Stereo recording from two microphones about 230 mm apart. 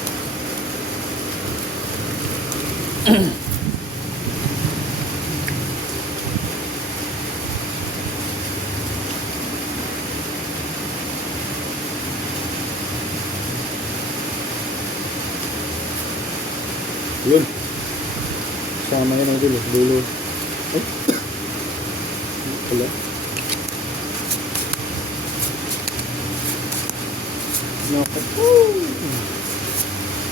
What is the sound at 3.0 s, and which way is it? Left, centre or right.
Speech, right.